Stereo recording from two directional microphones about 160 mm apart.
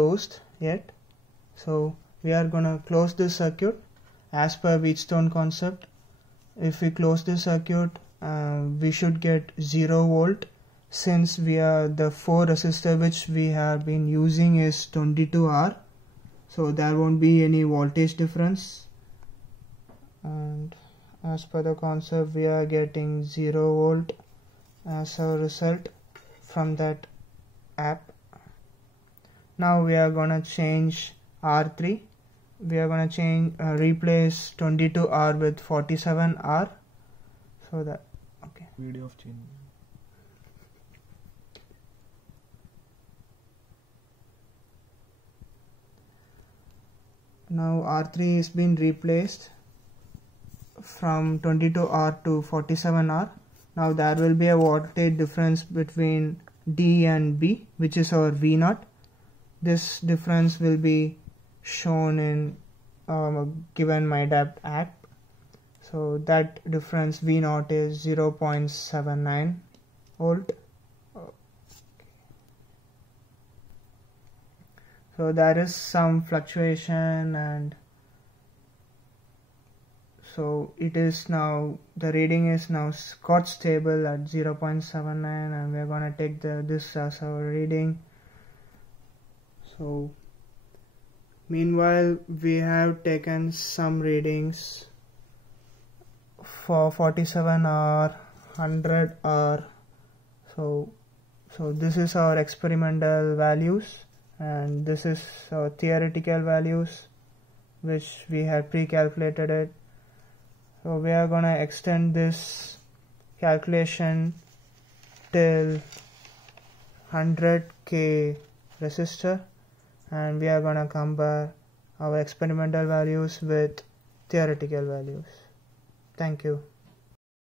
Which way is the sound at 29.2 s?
25° left (ahead or behind).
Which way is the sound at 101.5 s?
25° left (ahead or behind).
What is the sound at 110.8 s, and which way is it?
Speech, 15° left (ahead or behind).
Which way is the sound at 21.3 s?
25° left (ahead or behind).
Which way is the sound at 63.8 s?
20° left (ahead or behind).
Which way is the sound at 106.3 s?
20° left (ahead or behind).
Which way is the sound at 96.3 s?
25° left (ahead or behind).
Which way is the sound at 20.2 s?
30° left (ahead or behind).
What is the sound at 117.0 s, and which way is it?
Speech, 20° left (ahead or behind).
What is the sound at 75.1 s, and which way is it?
Speech, 20° left (ahead or behind).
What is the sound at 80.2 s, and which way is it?
Speech, 25° left (ahead or behind).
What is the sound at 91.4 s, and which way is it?
Speech, 60° left (ahead or behind).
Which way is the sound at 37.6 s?
20° left (ahead or behind).